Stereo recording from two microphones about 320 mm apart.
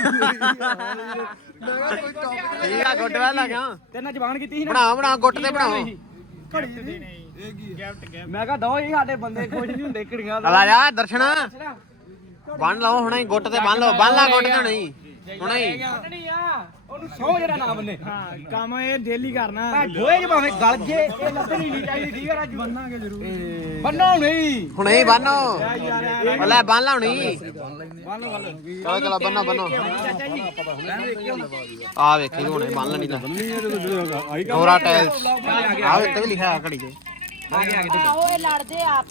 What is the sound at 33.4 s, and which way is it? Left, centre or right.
Speech, centre.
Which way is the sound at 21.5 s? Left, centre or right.
Right.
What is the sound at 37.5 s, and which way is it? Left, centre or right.
Speech, right.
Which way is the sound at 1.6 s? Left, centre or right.
Centre.